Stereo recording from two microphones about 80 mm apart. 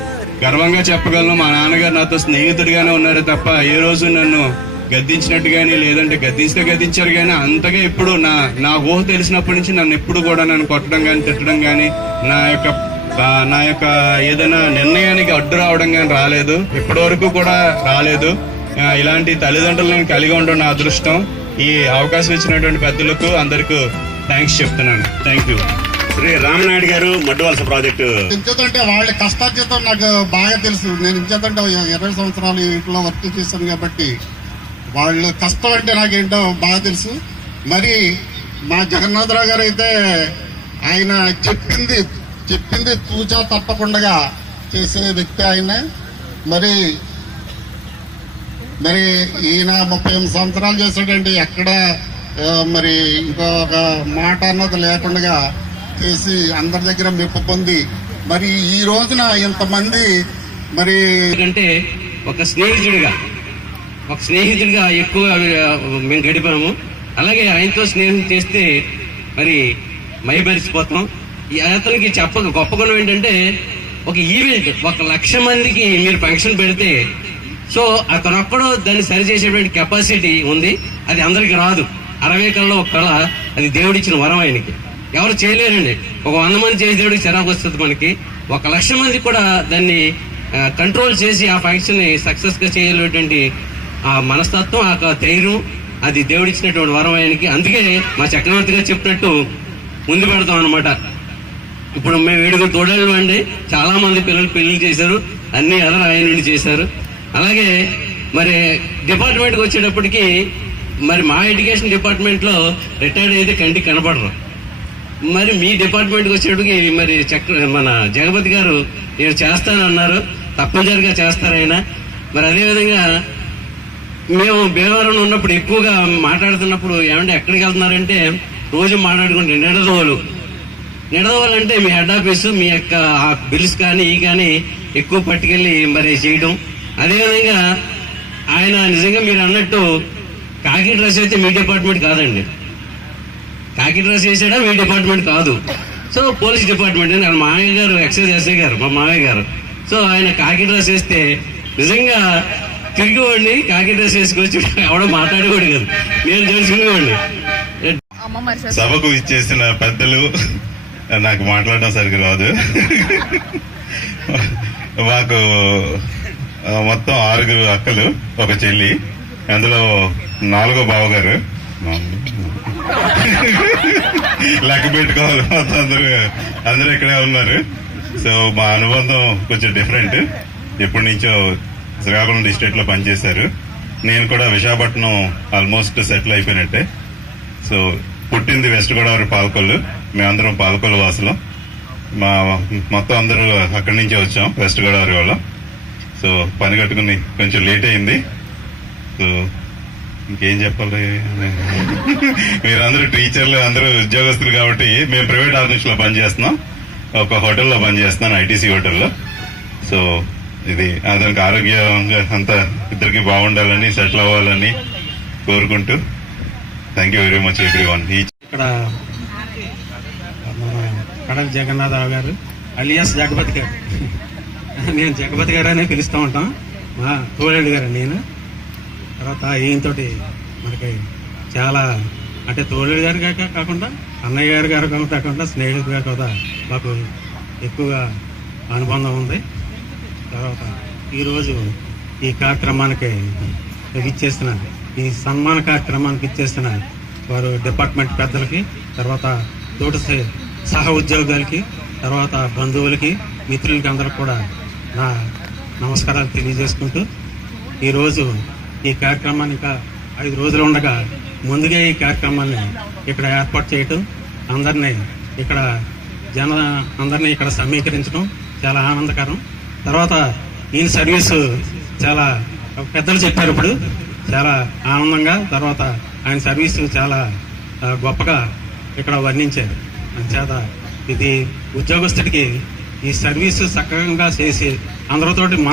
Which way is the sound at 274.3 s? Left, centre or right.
Left.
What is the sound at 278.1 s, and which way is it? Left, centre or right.
Speech, left.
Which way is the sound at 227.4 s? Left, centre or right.
Left.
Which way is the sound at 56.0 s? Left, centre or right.
Right.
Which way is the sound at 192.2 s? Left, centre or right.
Left.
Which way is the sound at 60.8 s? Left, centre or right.
Left.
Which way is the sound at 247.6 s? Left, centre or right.
Left.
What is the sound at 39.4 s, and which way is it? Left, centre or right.
A man's voice, centre.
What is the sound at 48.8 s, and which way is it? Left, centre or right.
A man's voice, right.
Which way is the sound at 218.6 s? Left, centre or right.
Left.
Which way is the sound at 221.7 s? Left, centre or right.
Left.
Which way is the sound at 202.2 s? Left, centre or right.
Centre.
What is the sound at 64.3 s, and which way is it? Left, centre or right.
A man's voice, left.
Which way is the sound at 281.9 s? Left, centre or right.
Left.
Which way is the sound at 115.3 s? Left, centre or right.
Left.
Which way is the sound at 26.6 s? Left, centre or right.
Centre.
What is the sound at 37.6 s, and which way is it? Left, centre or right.
Speech, centre.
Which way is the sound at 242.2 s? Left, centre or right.
Left.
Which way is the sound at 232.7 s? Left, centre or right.
Left.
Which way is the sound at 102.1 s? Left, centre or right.
Left.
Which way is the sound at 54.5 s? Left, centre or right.
Right.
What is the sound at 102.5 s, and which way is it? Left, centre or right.
Speech, left.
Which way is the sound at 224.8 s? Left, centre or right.
Left.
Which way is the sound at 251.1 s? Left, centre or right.
Left.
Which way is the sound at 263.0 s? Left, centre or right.
Left.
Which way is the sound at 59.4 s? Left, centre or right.
Centre.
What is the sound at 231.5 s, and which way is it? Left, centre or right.
A man's voice, left.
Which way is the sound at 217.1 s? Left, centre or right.
Centre.